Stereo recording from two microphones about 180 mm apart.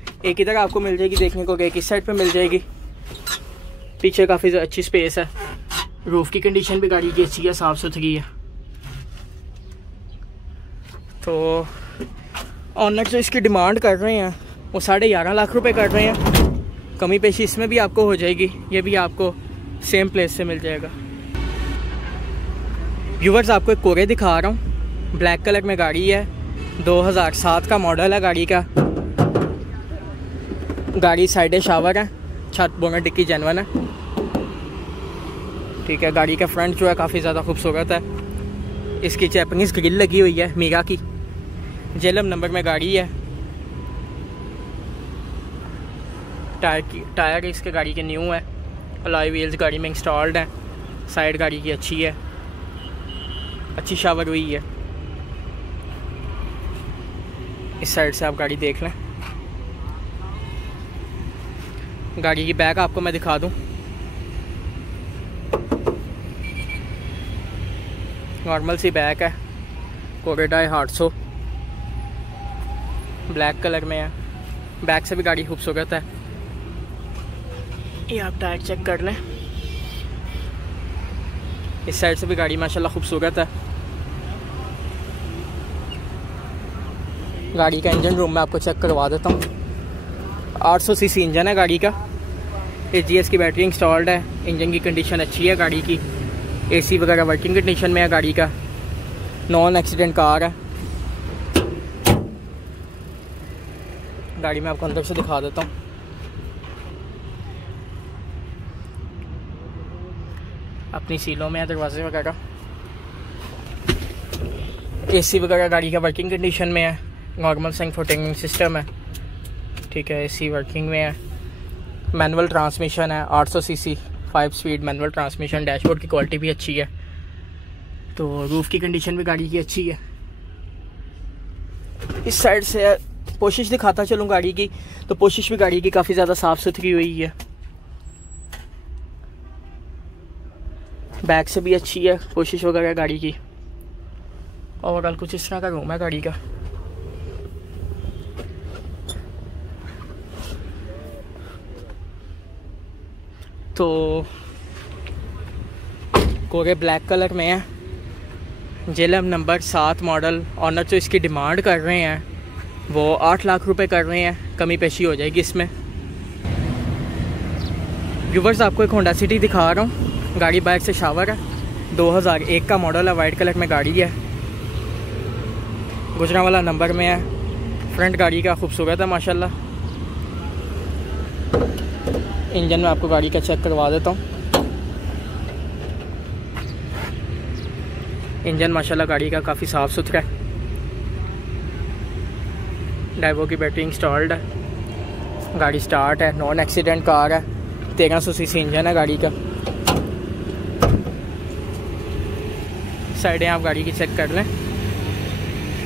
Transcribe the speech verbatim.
एक इधर आपको मिल जाएगी देखने को, एक इस साइड पे मिल जाएगी। पीछे काफ़ी अच्छी स्पेस है। रूफ की कंडीशन भी गाड़ी की अच्छी है, साफ़ सुथरी है। तो ऑनर जो इसकी डिमांड कर रहे हैं वो साढ़े ग्यारह लाख रुपए कर रहे हैं। कमी पेशी इसमें भी आपको हो जाएगी, ये भी आपको सेम प्लेस से मिल जाएगा। व्यूवर्स आपको एक कोरे दिखा रहा हूँ, ब्लैक कलर में गाड़ी है, दो हज़ार सात का मॉडल है गाड़ी का। गाड़ी साइड शावर है, छत बोनट डिक्की जेनवन है, ठीक है। गाड़ी का फ्रंट जो है काफ़ी ज़्यादा खूबसूरत है। इसकी जैपनीज़ ग्रिल लगी हुई है मीरा की, जेलम नंबर में गाड़ी है। टायर की टायर इसके गाड़ी के न्यू है, अलॉय व्हील्स गाड़ी में इंस्टॉल्ड हैं। साइड गाड़ी की अच्छी है, अच्छी शावर हुई है। इस साइड से आप गाड़ी देख लें। गाड़ी की बैक आपको मैं दिखा दूं। नॉर्मल सी बैक है, कोरेडाई आठ सौ, ब्लैक कलर में है। बैक से भी गाड़ी खूबसूरत है। ये आप टायर चेक कर लें। इस साइड से भी गाड़ी माशाल्लाह खूबसूरत है। गाड़ी का इंजन रूम में आपको चेक करवा देता हूँ। आठ सौ सीसी इंजन है गाड़ी का। ए जी एस की बैटरी इंस्टॉल्ड है। इंजन की कंडीशन अच्छी है गाड़ी की। एसी वगैरह वर्किंग कंडीशन में है गाड़ी का। नॉन एक्सीडेंट कार है। गाड़ी में आपको अंदर से दिखा देता हूँ। अपनी सीलों में है दरवाजे वगैरह। एसी वगैरह गाड़ी का वर्किंग कंडीशन में है। नॉर्मल सा इंफोटेनमेंट सिस्टम है, ठीक है। एसी वर्किंग में है। मैनुअल ट्रांसमिशन है, आठ सौ CC five speed manual transmission. Dashboard की क्वालिटी भी अच्छी है। तो रूफ की कंडीशन भी गाड़ी की अच्छी है। इस साइड से पोशिश दिखाता चलूँ गाड़ी की, तो पोशिश भी गाड़ी की काफ़ी ज़्यादा साफ़ सुथरी हुई है। बैक से भी अच्छी है पोशिश वगैरह गाड़ी की। ओवरऑल कुछ इस तरह का रूम है गाड़ी का। तो कोरे ब्लैक कलर में है। जेलम नंबर सात मॉडल। ऑनर जो इसकी डिमांड कर रहे हैं वो आठ लाख रुपए कर रहे हैं। कमी पेशी हो जाएगी इसमें। व्यूवर्स आपको एक होंडा सिटी दिखा रहा हूँ। गाड़ी बाइक से शावर है। दो हज़ार एक का मॉडल है। वाइट कलर में गाड़ी है। गुजरांवाला नंबर में है। फ्रंट गाड़ी का खूबसूरत है माशाल्लाह। इंजन में आपको गाड़ी का चेक करवा देता हूँ। इंजन माशाल्लाह गाड़ी का काफ़ी साफ़ सुथरा है। डाइवो की बैटरी इंस्टॉल्ड है। गाड़ी स्टार्ट है। नॉन एक्सीडेंट कार है। तेरह सौ सीसी इंजन है गाड़ी का। साइडें आप गाड़ी की चेक कर लें।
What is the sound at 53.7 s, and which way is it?
Speech, 10° right (ahead or behind).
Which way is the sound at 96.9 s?
15° left (ahead or behind).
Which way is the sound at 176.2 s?
10° left (ahead or behind).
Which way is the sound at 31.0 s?
25° left (ahead or behind).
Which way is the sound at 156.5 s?
25° left (ahead or behind).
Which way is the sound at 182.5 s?
25° left (ahead or behind).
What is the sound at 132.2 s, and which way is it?
Speech, 15° left (ahead or behind).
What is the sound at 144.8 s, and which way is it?
Speech, 10° right (ahead or behind).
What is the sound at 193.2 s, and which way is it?
Speech, centre (ahead or behind).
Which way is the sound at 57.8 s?
15° left (ahead or behind).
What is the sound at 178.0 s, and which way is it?
Speech, 5° left (ahead or behind).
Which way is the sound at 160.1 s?
Centre (ahead or behind).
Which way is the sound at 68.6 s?
10° left (ahead or behind).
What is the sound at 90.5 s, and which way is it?
Speech, 20° left (ahead or behind).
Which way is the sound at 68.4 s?
5° left (ahead or behind).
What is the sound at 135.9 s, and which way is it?
Speech, 5° left (ahead or behind).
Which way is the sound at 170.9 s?
15° left (ahead or behind).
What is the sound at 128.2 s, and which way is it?
Speech, centre (ahead or behind).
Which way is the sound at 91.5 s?
5° left (ahead or behind).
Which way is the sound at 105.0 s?
25° left (ahead or behind).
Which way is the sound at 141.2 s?
Centre (ahead or behind).